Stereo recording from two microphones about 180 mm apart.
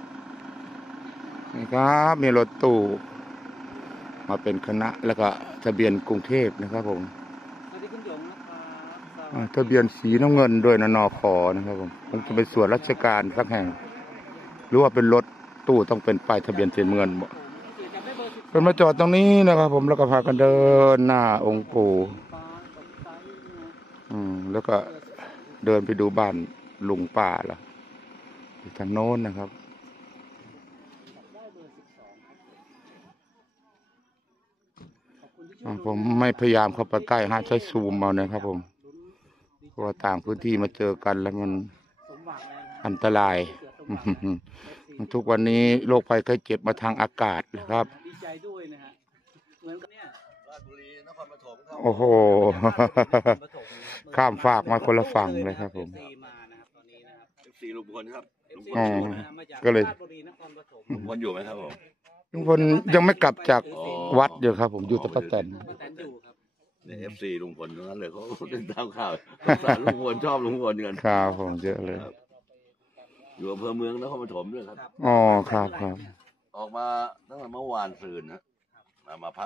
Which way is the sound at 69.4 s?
Centre (ahead or behind).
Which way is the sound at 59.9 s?
65° left (ahead or behind).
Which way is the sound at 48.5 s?
70° right (ahead or behind).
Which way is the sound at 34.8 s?
55° left (ahead or behind).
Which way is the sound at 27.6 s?
75° left (ahead or behind).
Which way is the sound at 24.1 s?
Centre (ahead or behind).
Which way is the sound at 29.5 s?
60° left (ahead or behind).